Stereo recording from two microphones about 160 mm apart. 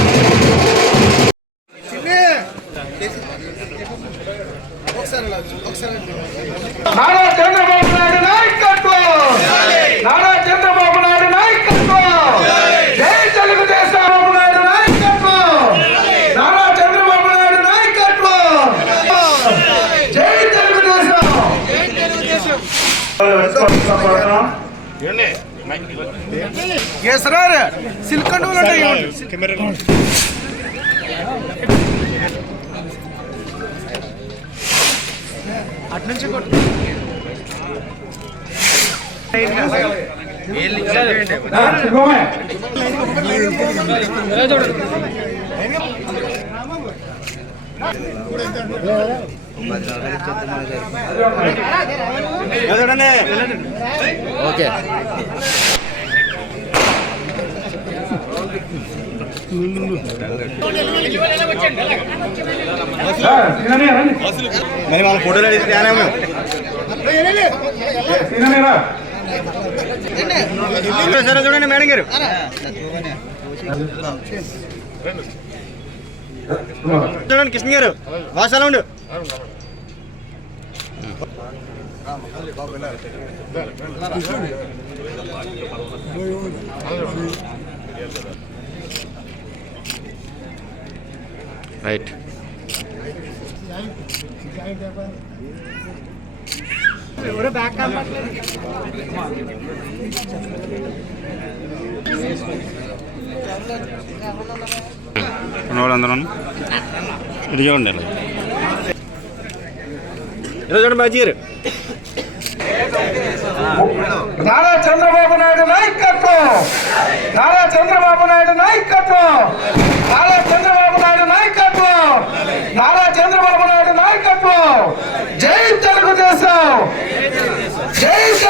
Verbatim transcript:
నారా చంద్రబాబు నాయుడు నాయకత్వం, నారా చంద్రబాబు నాయుడు నాయకత్వం, జై తెలుగుదేశం నాయుడు నాయకత్వం, నారా చంద్రబాబు నాయుడు నాయకత్వం, జై తెలుగుదేశం. సిల్కండ్ అటు నుంచి ఓకే మరి వాళ్ళ ఫోటోలు అడిగితేనేమో సరే చూడండి మేడం గారు. చూడండి కృష్ణ గారు భాషలో ఉండు. రైట్ ఎవరు బ్యాక్ అందరూ ఇది చూడండి చూడండి బాజీరు. నారా చంద్రబాబు నాయుడు నాయకత్వం, నారా చంద్రబాబు నాయుడు నాయకత్వం, నారా చంద్రబాబు నాయుడు నాయకత్వం, నారా చంద్రబాబు నాయుడు నాయకత్వం, జై తెలుగుదేశం, జై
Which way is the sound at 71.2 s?
30° left (ahead or behind).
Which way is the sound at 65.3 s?
30° left (ahead or behind).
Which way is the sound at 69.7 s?
90° left.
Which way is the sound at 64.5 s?
70° left (ahead or behind).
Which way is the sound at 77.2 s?
30° left (ahead or behind).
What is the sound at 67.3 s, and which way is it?
Speech, 65° left (ahead or behind).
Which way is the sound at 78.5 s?
25° left (ahead or behind).